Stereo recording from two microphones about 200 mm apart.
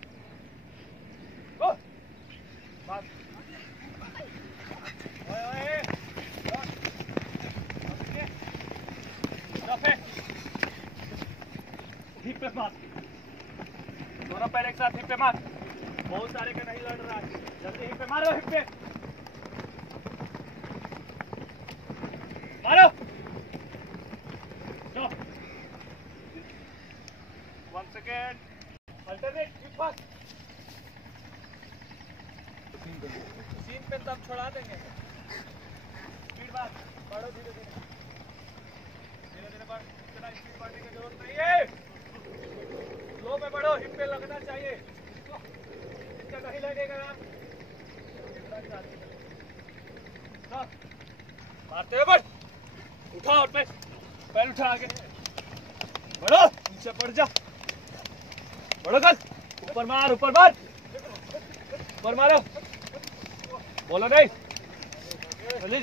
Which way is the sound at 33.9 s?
10° right (ahead or behind).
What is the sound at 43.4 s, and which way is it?
Speech, centre (ahead or behind).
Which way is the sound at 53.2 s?
30° right (ahead or behind).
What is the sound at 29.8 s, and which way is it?
Speech, 15° right (ahead or behind).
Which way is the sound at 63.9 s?
25° right (ahead or behind).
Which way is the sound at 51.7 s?
30° right (ahead or behind).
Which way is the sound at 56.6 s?
15° left (ahead or behind).